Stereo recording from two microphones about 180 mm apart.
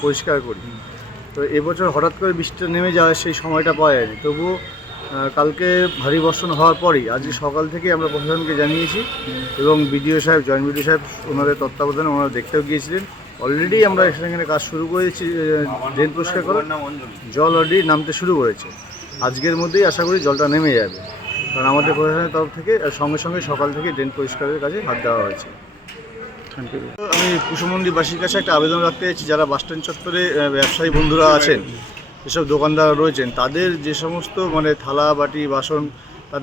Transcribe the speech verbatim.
পরিষ্কার করি। তো এবছর হঠাৎ করে বৃষ্টিটা নেমে যাওয়ার সেই সময়টা পাওয়া যায়নি। তবুও কালকে ভারী বর্ষণ হওয়ার পরেই আজকে সকাল থেকে আমরা প্রশাসনকে জানিয়েছি এবং বিডিও সাহেব, জয়েন্ট বিডিও সাহেব ওনাদের তত্ত্বাবধানে ওনারা দেখতেও গিয়েছিলেন। অলরেডি আমরা এখানে কাজ শুরু করেছি, ড্রেন পরিষ্কার করার জল অলরেডি নামতে শুরু করেছে। আজকের মধ্যেই আশা করি জলটা নেমে যাবে, কারণ আমাদের প্রশাসনের তরফ থেকে সঙ্গে সঙ্গে সকাল থেকে ড্রেন পরিষ্কারের কাজে হাত দেওয়া হয়েছে। আমি কুসুমন্দিবাসীর কাছে একটা আবেদন রাখতে চাইছি, যারা বাসস্ট্যান্ড চত্বরে ব্যবসায়ী বন্ধুরা আছেন, যেসব দোকানদার রয়েছেন, তাদের যে সমস্ত মানে থালা বাটি বাসন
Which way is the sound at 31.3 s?
15° left (ahead or behind).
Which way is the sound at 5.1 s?
25° left (ahead or behind).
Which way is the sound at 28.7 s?
5° right (ahead or behind).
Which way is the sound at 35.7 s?
5° left (ahead or behind).